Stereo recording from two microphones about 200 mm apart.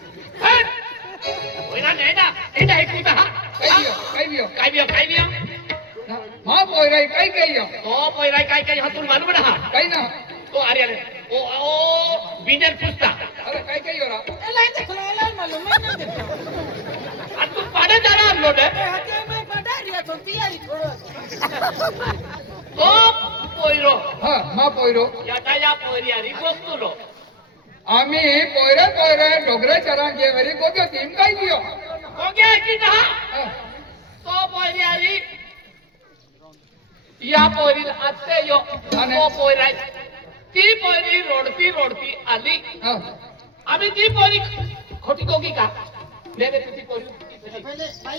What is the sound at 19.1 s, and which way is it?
Music, 10° left (ahead or behind).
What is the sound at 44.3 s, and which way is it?
Speech, 55° right (ahead or behind).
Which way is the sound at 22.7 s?
50° right (ahead or behind).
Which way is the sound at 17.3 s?
50° right (ahead or behind).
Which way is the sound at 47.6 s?
20° right (ahead or behind).